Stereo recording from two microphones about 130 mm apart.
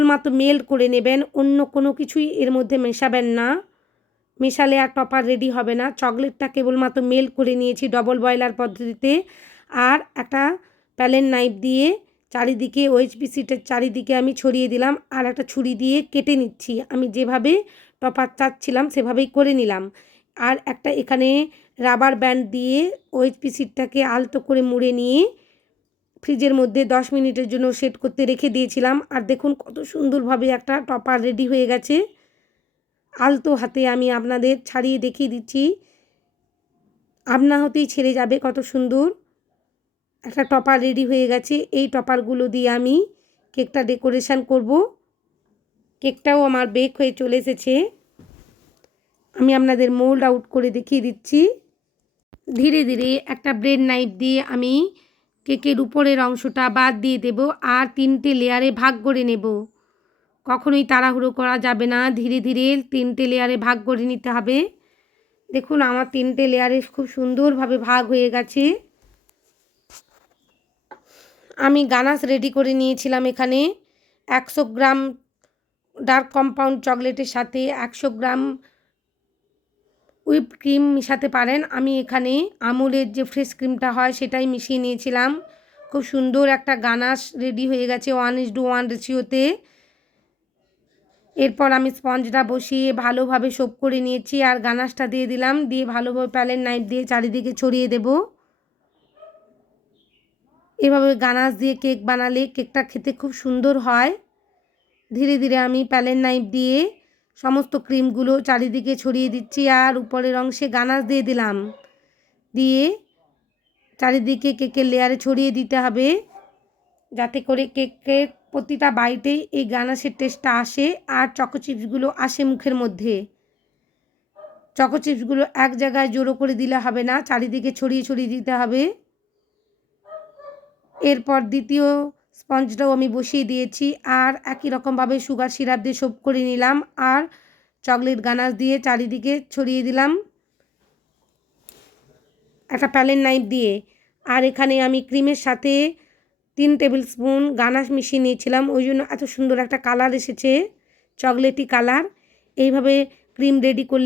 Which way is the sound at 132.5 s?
20° left (ahead or behind).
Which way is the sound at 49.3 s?
10° left (ahead or behind).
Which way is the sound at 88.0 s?
5° left (ahead or behind).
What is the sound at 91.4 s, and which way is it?
A woman's voice, 10° left (ahead or behind).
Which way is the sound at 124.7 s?
15° left (ahead or behind).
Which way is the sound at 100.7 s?
20° left (ahead or behind).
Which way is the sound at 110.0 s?
20° left (ahead or behind).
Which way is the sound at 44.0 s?
20° left (ahead or behind).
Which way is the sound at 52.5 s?
15° left (ahead or behind).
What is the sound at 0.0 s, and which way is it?
Speech, 15° left (ahead or behind).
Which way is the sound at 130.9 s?
20° left (ahead or behind).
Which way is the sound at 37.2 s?
20° left (ahead or behind).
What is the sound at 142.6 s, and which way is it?
Speech, 20° left (ahead or behind).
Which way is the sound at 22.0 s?
15° left (ahead or behind).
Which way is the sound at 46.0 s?
15° left (ahead or behind).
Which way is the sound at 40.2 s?
20° left (ahead or behind).